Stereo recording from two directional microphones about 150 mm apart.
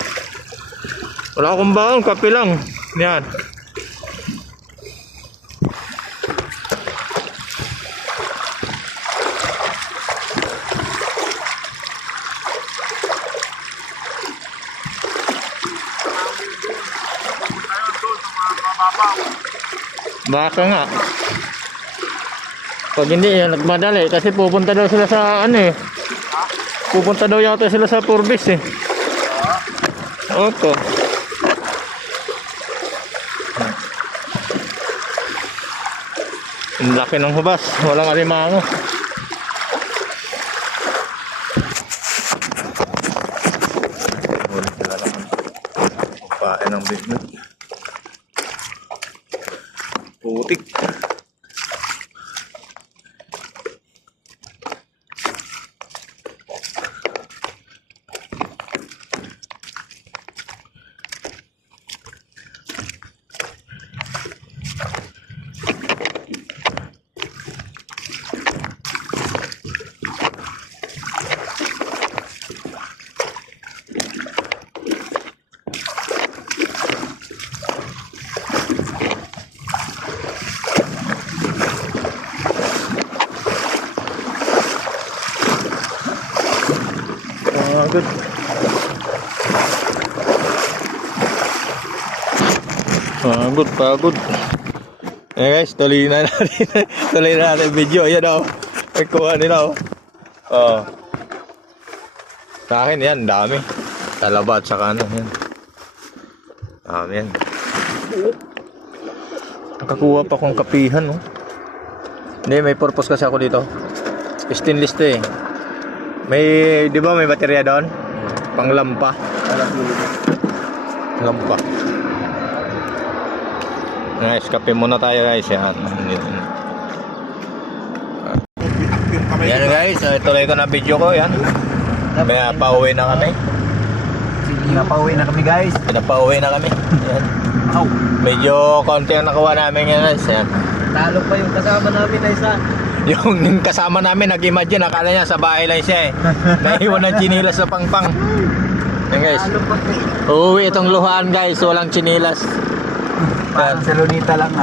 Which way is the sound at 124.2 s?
45° right (ahead or behind).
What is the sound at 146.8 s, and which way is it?
Speech, 30° right (ahead or behind).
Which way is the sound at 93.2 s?
30° right (ahead or behind).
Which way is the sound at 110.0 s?
30° right (ahead or behind).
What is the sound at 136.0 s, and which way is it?
Speech, 20° right (ahead or behind).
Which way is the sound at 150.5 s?
35° right (ahead or behind).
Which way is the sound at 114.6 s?
5° right (ahead or behind).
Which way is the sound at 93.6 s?
40° right (ahead or behind).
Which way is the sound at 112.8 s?
35° right (ahead or behind).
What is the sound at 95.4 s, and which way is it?
Speech, 40° right (ahead or behind).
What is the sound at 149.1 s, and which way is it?
Vehicle, 35° right (ahead or behind).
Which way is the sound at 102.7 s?
45° right (ahead or behind).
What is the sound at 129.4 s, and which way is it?
Speech, 40° right (ahead or behind).